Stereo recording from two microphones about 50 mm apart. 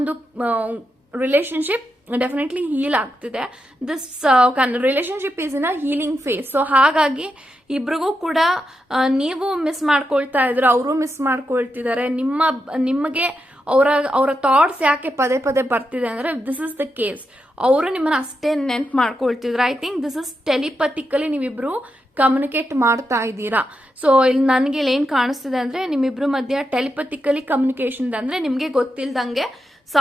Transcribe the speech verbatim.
ಒಂದು relationship definitely heal ಆಗ್ತಿದೆ. This relationship is in a healing face. So ಹಾಗಾಗಿ ಇಬ್ರಿಗೂ ಕೂಡ ನೀವು ಮಿಸ್ ಮಾಡ್ಕೊಳ್ತಾ ಇದ್ರೆ ಅವರು ಮಿಸ್ ಮಾಡ್ಕೊಳ್ತಿದ್ದಾರೆ. ನಿಮ್ಮ ನಿಮಗೆ ಅವರ ಅವರ ಥಾಟ್ಸ್ ಯಾಕೆ ಪದೇ ಪದೇ ಬರ್ತಿದೆ ಅಂದ್ರೆ ದಿಸ್ ಇಸ್ ದ ಕೇಸ್. ಅವರು ನಿಮ್ಮನ್ನ ಅಷ್ಟೇ ನೆನ್ಪು ಮಾಡ್ಕೊಳ್ತಿದ್ರು. ಐ ಥಿಂಕ್ ದಿಸ್ ಇಸ್ ಟೆಲಿಪತಿಕಲಿ ನೀವಿಬ್ರು ಕಮ್ಯುನಿಕೇಟ್ ಮಾಡ್ತಾ ಇದ್ದೀರಾ. ಸೊ ಇಲ್ಲಿ ನನಗೆ ಏನ್ ಕಾಣಿಸ್ತಿದೆ ಅಂದ್ರೆ ನಿಮ್ಮಿಬ್ರು ಮಧ್ಯ ಟೆಲಿಪತಿಕಲಿ ಕಮ್ಯುನಿಕೇಶನ್ ಅಂದ್ರೆ ನಿಮ್ಗೆ ಗೊತ್ತಿಲ್ದಂಗೆ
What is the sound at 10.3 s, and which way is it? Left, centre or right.
A woman's voice, right.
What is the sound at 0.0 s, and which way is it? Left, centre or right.
A woman's voice, right.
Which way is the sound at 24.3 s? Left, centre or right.
Centre.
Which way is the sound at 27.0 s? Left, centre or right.
Right.